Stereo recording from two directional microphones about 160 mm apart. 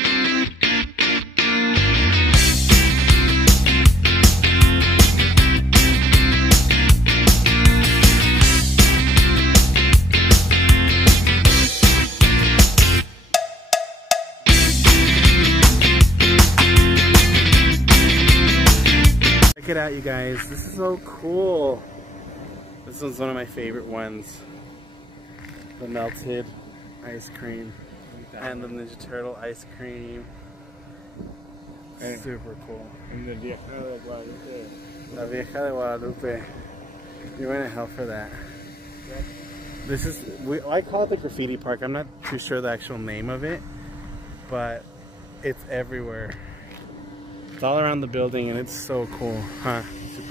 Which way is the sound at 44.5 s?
Centre (ahead or behind).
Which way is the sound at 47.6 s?
50° right (ahead or behind).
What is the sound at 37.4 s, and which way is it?
Speech, 10° right (ahead or behind).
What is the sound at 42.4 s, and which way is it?
Speech, 15° right (ahead or behind).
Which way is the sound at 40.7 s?
30° right (ahead or behind).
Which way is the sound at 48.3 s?
35° right (ahead or behind).